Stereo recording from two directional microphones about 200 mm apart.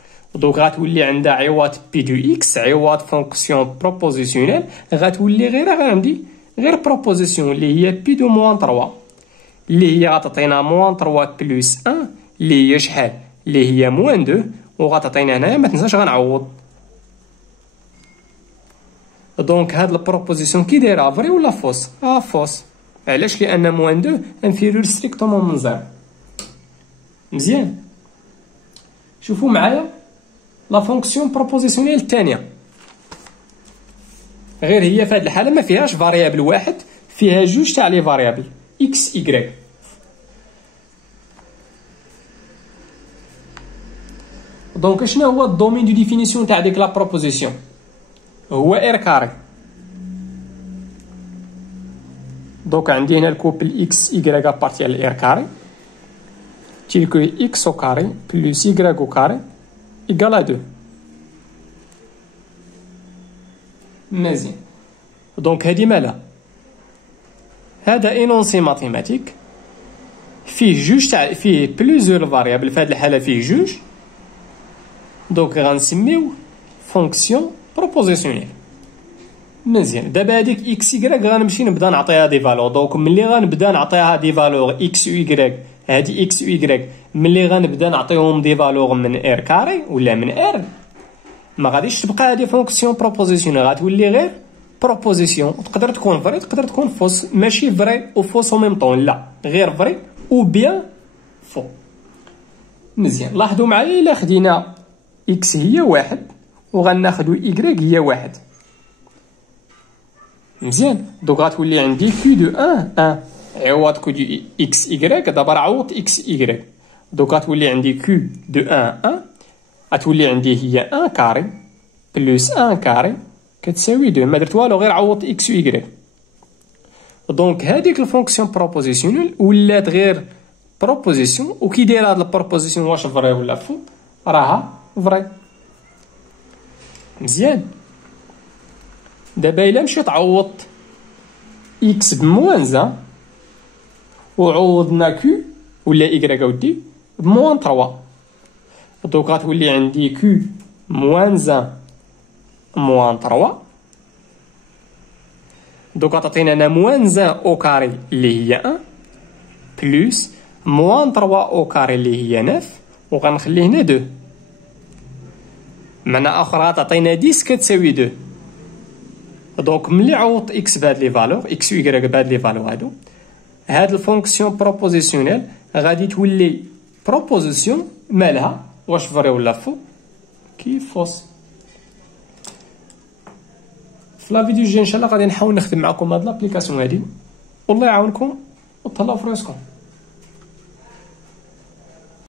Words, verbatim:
دونك غتولي عندها عوض بي دو اكس عوض فونكسيون بروبوزيسيونيل غتولي غير غندي غير بروبوزيسيون اللي هي بي دو موان ثلاثة اللي هي غتعطينا موان ثلاثة بلس واحد اللي هي شحال اللي هي موان اثنين وغتعطينا هنايا ما تنساش غنعوض. دونك هاد البروبوزيسيون كي دايره فري ولا فوس؟ اه فوس. علاش؟ لان موان اثنين انفيريور ستريكتومون من زيرو. مزيان شوفوا معايا لا فونكسيون بروبوزيسيونيل الثانيه غير هي في هاد الحاله ما فيهاش فاريابل واحد فيها جوج تاع لي فاريابل اكس ايغريك. دونك شنو هو الدومين دو ديفينيسيون تاع ديك لا بروبوزيسيون؟ هو ار كاري. دونك عندي هنا الكوبل اكس ايغريك ابارتي على ار كاري tel que x au carré plus y au carré égale à deux. مزيان. دونك هادي مالها؟ هذا انونسي ماتيماتيك فيه جوج تاع فيه بليزيور فاريابل، في هاد الحالة فيه جوج، دونك غنسميو فونكسيون بروبوزيسيونيل. مزيان. دابا هاديك اكس يكراك غنمشي نبدا نعطيها دي فالور، دونك ملي غنبدا نعطيها دي فالور اكس و يكراك، هادي اكس و يكراك ملي غنبدا نعطيهم دي فالور من ار كاري ولا من ار، ما غاديش تبقى هادي فونكسيون بروبوزيسيونيل، غتولي غير بروبوزيسيون. تقدر تكون فري تقدر تكون فوس، ماشي فري و فوس او ميم طون، لا غير فري او بيان فو. مزيان. لاحظوا معايا الا خدينا اكس هي واحد وغناخدو يكراك هي واحد، مزيان. دونك غتولي عندي كيو دو واحد واحد عوض كيو دو اكس ايكغيك، دابا راه عوضت اكس ايكغيك، دونك غتولي عندي كيو دو واحد واحد غتولي عندي هي واحد كاري بلس واحد كاري كتساوي اثنين، ما درت والو غير عوضت اكس و ايكغيك. دونك هذيك الفونكسيون بروبوزيسيونيل ولات غير بروبوزيسيون، وكي داير هاد البروبوزيسيون واش فري ولا فو؟ راها فري. مزيان. دابا الا مشيت عوضت اكس بموان وعوضنا كيو ولا ايكغيك اودي بموان ثلاثة، دونك غتولي عندي كيو موان زان موان ثلاثة، دونك غتعطينا انا موان زان او كاري اللي هي واحد بلس موان ثلاثة او كاري اللي هي تسعة، وغنخلي هنا اثنين، معنى اخر غتعطينا عشرة كتساوي اثنين. دونك ملي عوضت اكس بهاد لي فالور اكس و يكغيك بهاد لي فالور هادو، هاد الفونكسيون بروبوزيسيونيل غادي تولي بروبوزيسيون مالها واش فري ولا فو؟ كيف فوس. في لا فيديو الجاي ان شاء الله غادي نحاول نخدم معكم هاد لابليكاسيون هادي، والله يعاونكم وتهلاو في راسكم.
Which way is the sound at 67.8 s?
40° left (ahead or behind).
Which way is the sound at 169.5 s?
45° left (ahead or behind).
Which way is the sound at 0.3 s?
45° left (ahead or behind).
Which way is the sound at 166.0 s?
50° left (ahead or behind).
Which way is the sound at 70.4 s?
40° left (ahead or behind).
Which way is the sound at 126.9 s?
35° left (ahead or behind).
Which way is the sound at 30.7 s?
30° left (ahead or behind).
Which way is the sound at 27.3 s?
40° left (ahead or behind).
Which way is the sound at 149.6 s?
35° left (ahead or behind).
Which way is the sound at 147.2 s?
20° left (ahead or behind).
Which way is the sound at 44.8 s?
20° left (ahead or behind).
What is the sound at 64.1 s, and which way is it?
A man's voice, 30° left (ahead or behind).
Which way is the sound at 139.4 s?
35° left (ahead or behind).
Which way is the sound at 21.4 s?
50° left (ahead or behind).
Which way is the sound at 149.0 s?
35° left (ahead or behind).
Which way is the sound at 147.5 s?
35° left (ahead or behind).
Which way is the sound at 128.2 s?
50° left (ahead or behind).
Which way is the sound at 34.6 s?
50° left (ahead or behind).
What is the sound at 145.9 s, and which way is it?
Speech, 35° left (ahead or behind).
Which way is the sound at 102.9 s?
30° left (ahead or behind).